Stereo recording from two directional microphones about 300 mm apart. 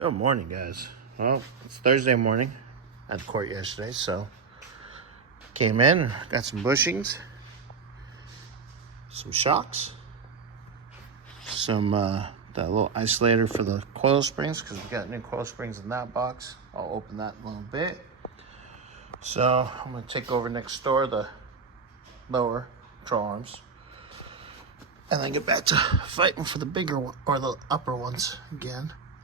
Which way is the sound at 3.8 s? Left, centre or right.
Centre.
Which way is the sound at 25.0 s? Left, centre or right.
Centre.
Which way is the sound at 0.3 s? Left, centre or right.
Right.